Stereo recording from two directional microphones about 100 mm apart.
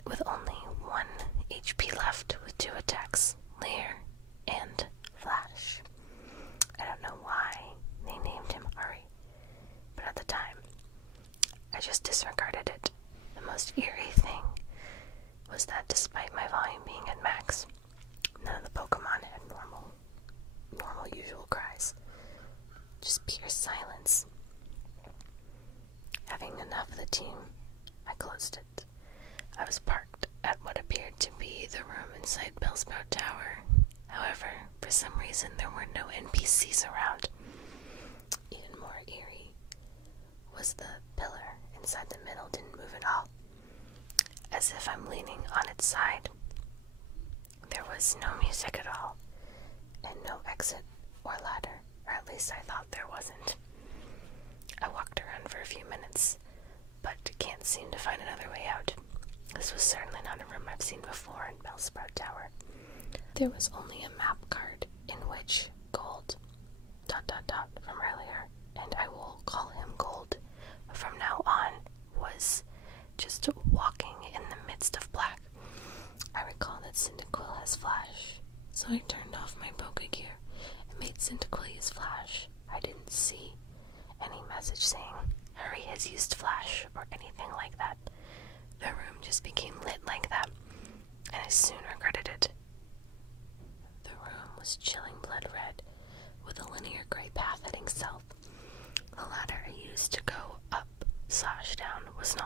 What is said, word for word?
with only one H P left with two attacks, Leer and Flash. I don't know why they named him Ari, but at the time, I just disregarded it. The most eerie thing was that despite my volume being at max, none of the Pokemon had normal, normal usual cries. Just pure silence. Having enough of the team, I closed it. I was parked at what appeared to be the room inside Bellsprout Tower. However, for some reason there were no N P Cs around. Even more eerie was the pillar inside the middle didn't move at all, as if I'm leaning on its side. There was no music at all, and no exit or ladder, or at least I thought there wasn't. I walked around for a few minutes, but can't seem to find another way out. This was certainly not a room I've seen before in Bellsprout Tower. There was only a map card in which Gold, dot dot dot from earlier, and I will call him Gold from now on, was just walking in the midst of black. I recall that Cyndaquil has Flash, so I turned off my Pokegear and made Cyndaquil use Flash. I didn't see any message saying, Harry has used Flash, or anything like that. The room just became lit like that, and I soon regretted it. The room was chilling blood red, with a linear gray path heading south. The ladder I used to go up slash down was no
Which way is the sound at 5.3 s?
30° left (ahead or behind).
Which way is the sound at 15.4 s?
35° right (ahead or behind).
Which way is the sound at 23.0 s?
45° left (ahead or behind).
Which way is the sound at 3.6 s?
45° right (ahead or behind).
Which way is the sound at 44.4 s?
20° right (ahead or behind).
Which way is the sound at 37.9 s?
15° left (ahead or behind).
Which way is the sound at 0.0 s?
25° right (ahead or behind).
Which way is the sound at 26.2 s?
30° left (ahead or behind).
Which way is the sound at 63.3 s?
55° left (ahead or behind).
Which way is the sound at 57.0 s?
20° right (ahead or behind).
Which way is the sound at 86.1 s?
25° right (ahead or behind).